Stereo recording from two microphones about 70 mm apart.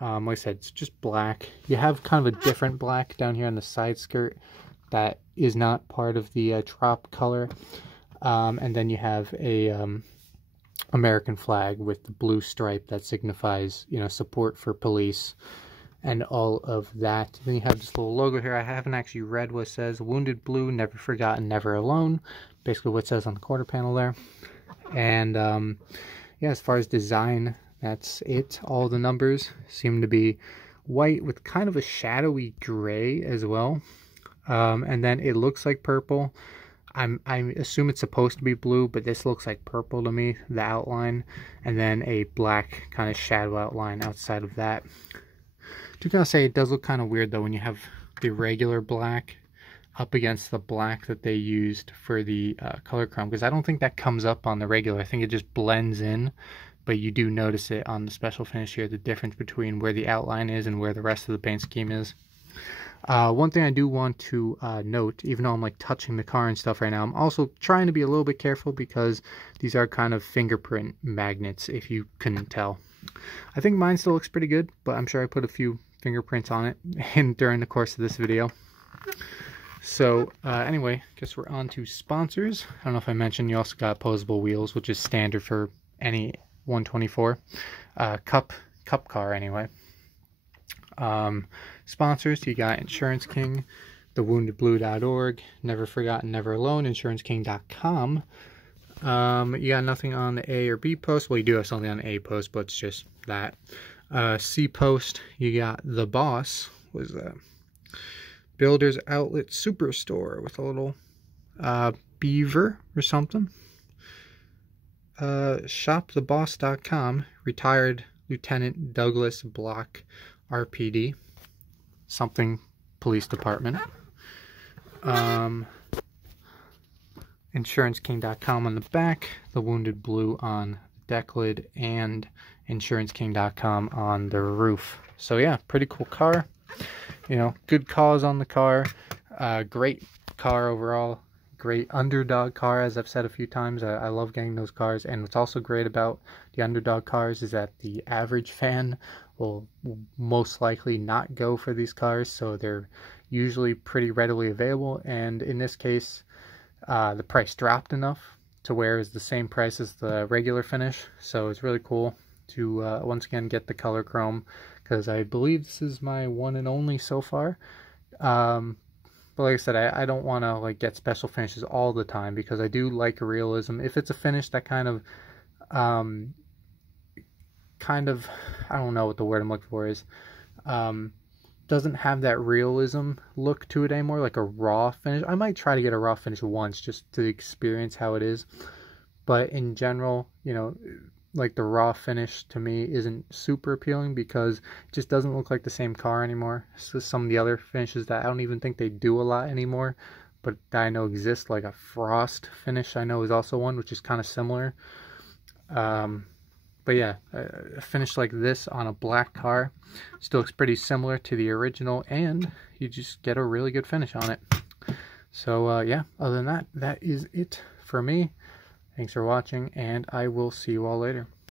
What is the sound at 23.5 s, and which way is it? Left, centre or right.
Speech, left.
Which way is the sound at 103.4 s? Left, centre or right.
Left.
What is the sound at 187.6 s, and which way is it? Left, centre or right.
Speech, left.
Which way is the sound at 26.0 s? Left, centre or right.
Left.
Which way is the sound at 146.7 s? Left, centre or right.
Left.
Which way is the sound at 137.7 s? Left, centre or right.
Centre.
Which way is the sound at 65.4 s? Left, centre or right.
Left.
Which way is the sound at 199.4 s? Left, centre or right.
Left.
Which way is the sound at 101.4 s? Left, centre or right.
Centre.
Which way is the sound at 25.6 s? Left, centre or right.
Left.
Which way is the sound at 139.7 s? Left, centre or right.
Centre.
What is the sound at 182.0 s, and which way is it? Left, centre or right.
Speech, left.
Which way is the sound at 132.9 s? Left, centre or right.
Centre.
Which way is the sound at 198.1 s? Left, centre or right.
Left.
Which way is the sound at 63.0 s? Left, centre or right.
Left.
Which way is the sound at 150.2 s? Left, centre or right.
Left.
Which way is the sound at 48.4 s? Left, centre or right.
Centre.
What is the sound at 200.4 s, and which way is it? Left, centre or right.
Speech, left.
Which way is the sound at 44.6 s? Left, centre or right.
Left.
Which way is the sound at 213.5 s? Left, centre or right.
Centre.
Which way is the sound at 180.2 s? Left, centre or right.
Left.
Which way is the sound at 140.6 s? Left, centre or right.
Centre.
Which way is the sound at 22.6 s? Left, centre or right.
Left.